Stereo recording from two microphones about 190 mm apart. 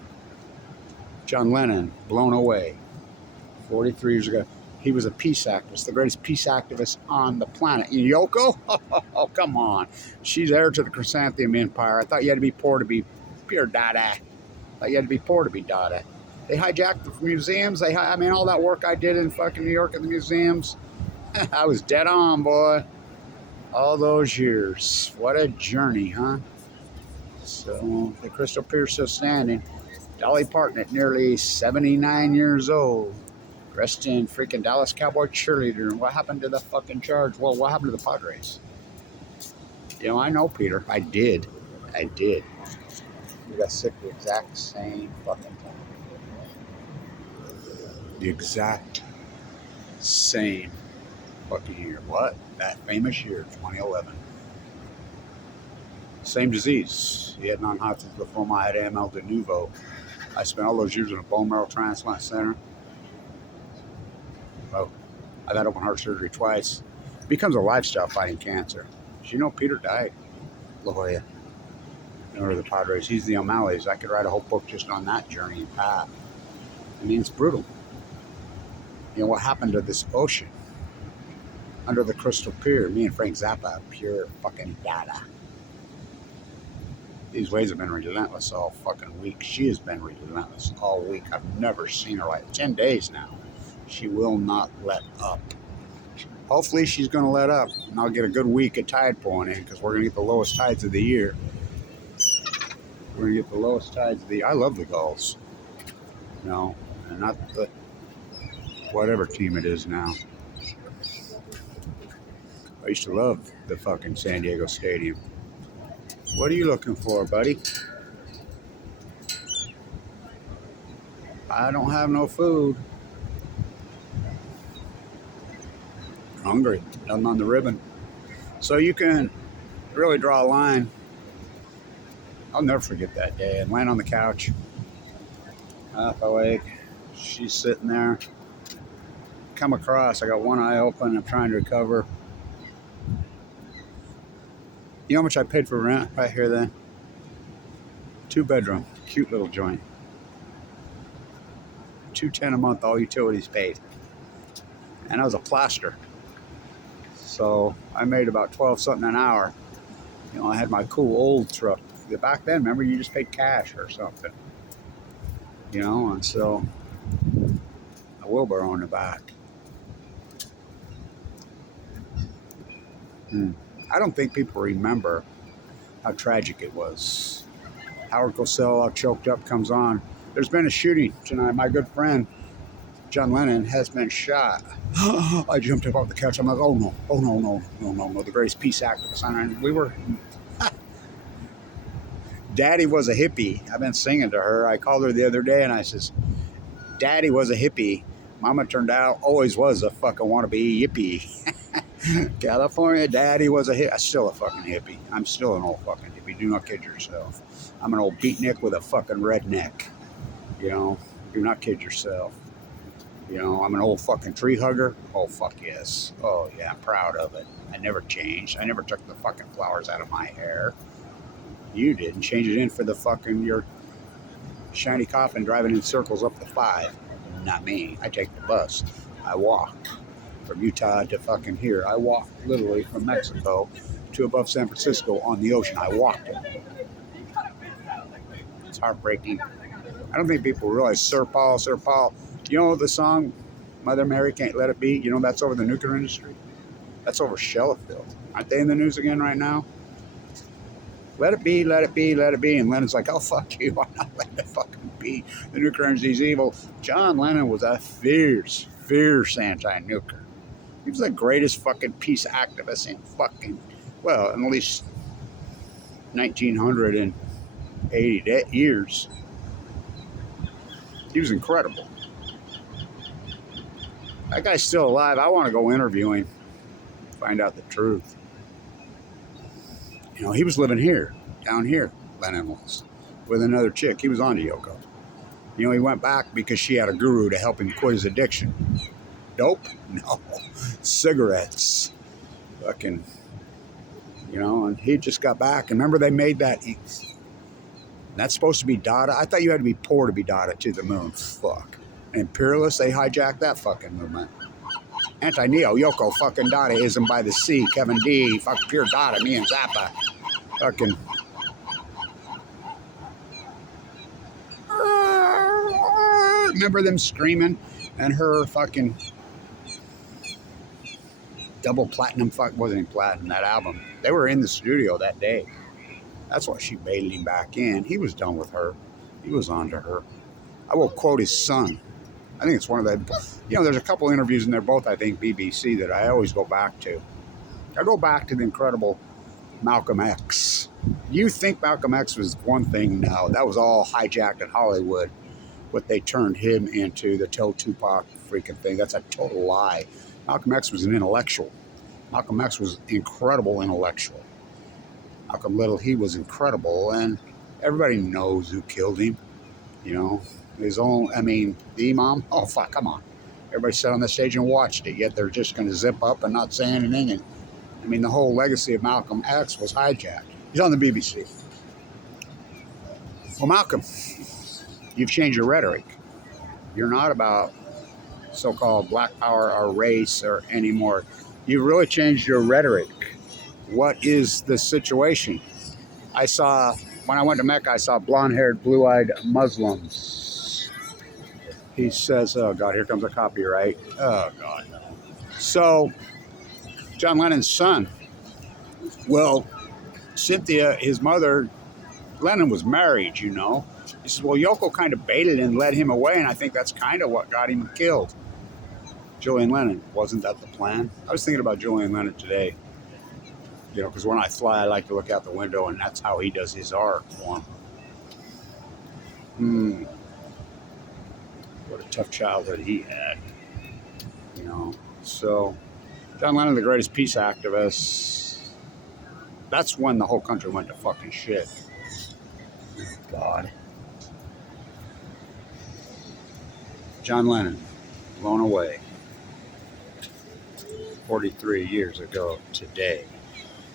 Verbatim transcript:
John Lennon, Blown Away, forty-thrhree years ago. He was a peace activist, the greatest peace activist on the planet. And Yoko? Oh, come on. She's heir to the Chrysanthemum Empire. I thought you had to be poor to be pure Dada. I thought you had to be poor to be Dada. They hijacked the museums. They, I mean, all that work I did in fucking New York at the museums, I was dead on, boy. All those years. What a journey, huh? So, the Crystal Pier's still standing. Dolly Parton at nearly seventy-nine years old. Dressed in freaking Dallas Cowboy cheerleader. And what happened to the fucking charge? Well, what happened to the Padres? You know, I know, Peter. I did. I did. We got sick the exact same fucking time. The exact same fucking year. What? That famous year, twenty eleven. Same disease. He had non-Hodgkin's lymphoma. I had A M L de novo. I spent all those years in a bone marrow transplant center. Oh, I've had open heart surgery twice. It becomes a lifestyle fighting cancer. Did you know Peter died? La Jolla. In order to the Padres. He's the O'Malley's. I could write a whole book just on that journey and path. I mean, it's brutal. You know, what happened to this ocean? Under the Crystal Pier, me and Frank Zappa, pure fucking Dada. These waves have been relentless all fucking week. She has been relentless all week. I've never seen her like ten days now. She will not let up. Hopefully she's going to let up, and I'll get a good week of tide pulling in, because we're going to get the lowest tides of the year. We're going to get the lowest tides of the year. I love the Gulls. No, and not the whatever team it is now. I used to love the fucking San Diego Stadium. What are you looking for, buddy? I don't have no food. Hungry. Nothing on the ribbon. So you can really draw a line. I'll never forget that day. And land on the couch. Half awake. She's sitting there. Come across. I got one eye open. I'm trying to recover. You know how much I paid for rent right here then? Two bedroom. Cute little joint. two ten a month, all utilities paid. And I was a plaster. So I made about twelve something an hour. You know, I had my cool old truck. Back then, remember, you just paid cash or something. You know, and so a wheelbarrow in the back. Hmm. I don't think people remember how tragic it was. Howard Cosell, all choked up, comes on. There's been a shooting tonight. My good friend, John Lennon, has been shot. I jumped up off the couch. I'm like, oh no, oh no, no, no, no, no. The greatest peace activist. And we were, Daddy was a hippie. I've been singing to her. I called her the other day and I says, Daddy was a hippie. Mama turned out, always was a fucking wannabe yippie. California, Daddy was a hippie. I'm still a fucking hippie. I'm still an old fucking hippie. Do not kid yourself. I'm an old beatnik with a fucking redneck. You know, do not kid yourself. You know, I'm an old fucking tree hugger. Oh, fuck yes. Oh, yeah, I'm proud of it. I never changed. I never took the fucking flowers out of my hair. You didn't change it in for the fucking, your Shiny Coffin driving in circles up the five. Not me. I take the bus. I walk from Utah to fucking here. I walk literally from Mexico to above San Francisco on the ocean. I walked it. It's heartbreaking. I don't think people realize Sir Paul, Sir Paul. You know the song Mother Mary Can't Let It Be? You know that's over the nuclear industry? That's over Shellfield. Aren't they in the news again right now? Let it be, let it be, let it be. And Lennon's like, oh, fuck you. I'm not letting it fucking be. The nuclear industry is evil. John Lennon was a fierce, fierce anti-nuclear. He was the greatest fucking peace activist in fucking, well, in at least nineteen eighty years. He was incredible. That guy's still alive. I want to go interview him, find out the truth. You know, he was living here, down here, Lennon was, with another chick. He was on to Yoko. You know, he went back because she had a guru to help him quit his addiction. Dope? No. Cigarettes. Fucking, you know, and he just got back. And remember they made that, he, that's supposed to be Dada? I thought you had to be poor to be Dada to the moon. Fuck. Imperialists, they hijacked that fucking movement. Anti-Neo, Yoko, fucking Dadaism by the sea, Kevin D, fuck pure Dada, me and Zappa. Fucking. Remember them screaming? And her fucking double platinum, fuck, wasn't even platinum, that album. They were in the studio that day. That's why she baited him back in. He was done with her. He was on to her. I will quote his son. I think it's one of the, you know, there's a couple interviews, and they're both, I think, B B C, that I always go back to. I go back to the incredible Malcolm X. You think Malcolm X was one thing? No, that was all hijacked in Hollywood, what they turned him into, the Tell Tupac freaking thing. That's a total lie. Malcolm X was an intellectual. Malcolm X was incredible intellectual. Malcolm Little, he was incredible, and everybody knows who killed him, you know. His own, I mean, the Imam, oh, fuck, come on. Everybody sat on the stage and watched it, yet they're just going to zip up and not say anything. And I mean, the whole legacy of Malcolm X was hijacked. He's on the B B C. Well, Malcolm, you've changed your rhetoric. You're not about so-called black power or race or anymore. You've really changed your rhetoric. What is the situation? I saw, when I went to Mecca, I saw blonde-haired, blue-eyed Muslims. He says, oh, God, here comes a copyright. Oh, God. So, John Lennon's son. Well, Cynthia, his mother, Lennon was married, you know. He says, well, Yoko kind of baited and led him away, and I think that's kind of what got him killed. Julian Lennon, wasn't that the plan? I was thinking about Julian Lennon today. You know, because when I fly, I like to look out the window, and that's how he does his art form. Hmm. What a tough childhood he had. You know, so John Lennon, the greatest peace activist. That's when the whole country went to fucking shit. God. John Lennon, blown away. forty-three years ago today.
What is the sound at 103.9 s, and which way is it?
Speech, 50° right (ahead or behind).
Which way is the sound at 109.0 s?
50° right (ahead or behind).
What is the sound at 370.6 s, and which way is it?
A man's voice, 35° right (ahead or behind).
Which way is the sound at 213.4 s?
50° right (ahead or behind).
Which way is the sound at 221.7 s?
45° right (ahead or behind).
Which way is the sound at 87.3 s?
40° right (ahead or behind).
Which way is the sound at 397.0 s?
40° right (ahead or behind).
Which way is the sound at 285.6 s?
45° right (ahead or behind).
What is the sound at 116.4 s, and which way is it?
Speech, 60° right (ahead or behind).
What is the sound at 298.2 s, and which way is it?
Speech, 55° right (ahead or behind).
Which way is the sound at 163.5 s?
55° right (ahead or behind).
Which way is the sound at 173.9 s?
55° right (ahead or behind).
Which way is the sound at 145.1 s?
55° right (ahead or behind).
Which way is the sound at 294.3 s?
45° right (ahead or behind).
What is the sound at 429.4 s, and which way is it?
Speech, 40° right (ahead or behind).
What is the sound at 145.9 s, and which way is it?
Speech, 50° right (ahead or behind).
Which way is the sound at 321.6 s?
50° right (ahead or behind).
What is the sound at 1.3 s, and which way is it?
Speech, 45° right (ahead or behind).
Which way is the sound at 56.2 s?
40° right (ahead or behind).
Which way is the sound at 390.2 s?
60° left (ahead or behind).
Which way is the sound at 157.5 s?
55° right (ahead or behind).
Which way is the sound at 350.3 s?
50° right (ahead or behind).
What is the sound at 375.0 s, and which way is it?
Speech, 50° right (ahead or behind).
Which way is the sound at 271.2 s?
45° right (ahead or behind).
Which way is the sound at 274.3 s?
50° right (ahead or behind).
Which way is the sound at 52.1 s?
30° right (ahead or behind).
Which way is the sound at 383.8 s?
45° right (ahead or behind).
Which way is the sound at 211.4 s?
45° right (ahead or behind).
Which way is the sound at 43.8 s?
20° right (ahead or behind).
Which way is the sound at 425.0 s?
45° right (ahead or behind).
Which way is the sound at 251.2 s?
45° right (ahead or behind).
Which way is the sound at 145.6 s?
35° right (ahead or behind).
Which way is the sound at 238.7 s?
45° right (ahead or behind).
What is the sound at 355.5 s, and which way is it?
Speech, 50° right (ahead or behind).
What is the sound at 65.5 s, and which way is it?
Speech, 35° right (ahead or behind).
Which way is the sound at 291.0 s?
50° right (ahead or behind).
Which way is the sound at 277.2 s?
45° right (ahead or behind).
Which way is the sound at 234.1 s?
55° right (ahead or behind).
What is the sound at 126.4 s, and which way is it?
Speech, 60° right (ahead or behind).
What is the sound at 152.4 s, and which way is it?
Speech, 55° right (ahead or behind).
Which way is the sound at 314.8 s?
55° right (ahead or behind).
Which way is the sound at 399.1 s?
45° right (ahead or behind).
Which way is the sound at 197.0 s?
50° right (ahead or behind).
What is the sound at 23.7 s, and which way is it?
Speech, 50° right (ahead or behind).